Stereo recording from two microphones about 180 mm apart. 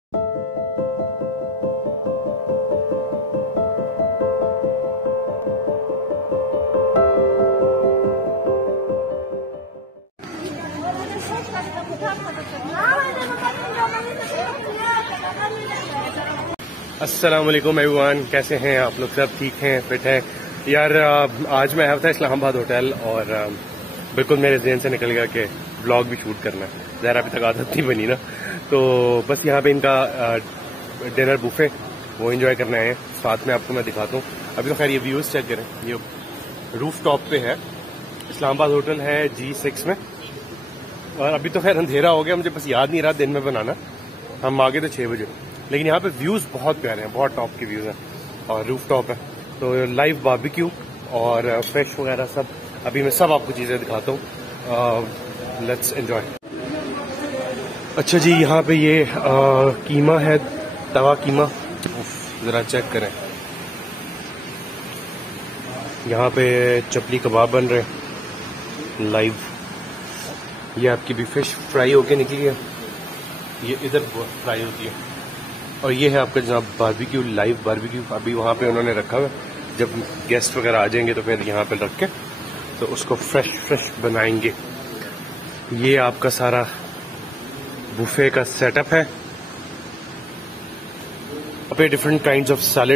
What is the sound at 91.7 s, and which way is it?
Speech, centre (ahead or behind).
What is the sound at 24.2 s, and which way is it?
Speech, 5° left (ahead or behind).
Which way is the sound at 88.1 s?
Centre (ahead or behind).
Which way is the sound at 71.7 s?
Centre (ahead or behind).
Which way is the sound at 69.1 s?
10° left (ahead or behind).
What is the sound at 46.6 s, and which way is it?
A man's voice, 5° left (ahead or behind).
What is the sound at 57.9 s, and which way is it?
Speech, centre (ahead or behind).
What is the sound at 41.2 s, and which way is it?
Speech, 5° left (ahead or behind).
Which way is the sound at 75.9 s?
Centre (ahead or behind).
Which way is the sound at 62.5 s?
Centre (ahead or behind).